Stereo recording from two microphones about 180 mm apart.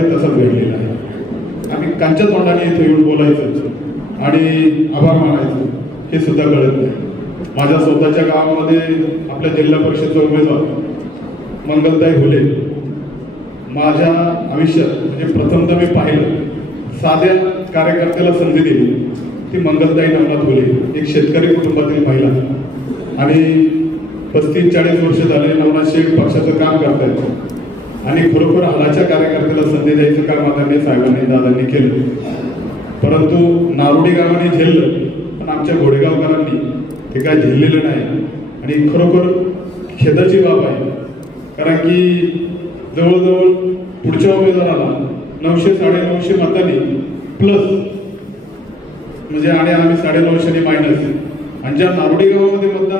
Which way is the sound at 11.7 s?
55° left (ahead or behind).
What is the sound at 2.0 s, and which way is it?
A man's voice, 55° left (ahead or behind).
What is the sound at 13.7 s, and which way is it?
A man's voice, 55° left (ahead or behind).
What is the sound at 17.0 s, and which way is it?
A man's voice, 55° left (ahead or behind).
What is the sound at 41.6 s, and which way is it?
A man's voice, 60° left (ahead or behind).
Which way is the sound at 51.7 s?
55° left (ahead or behind).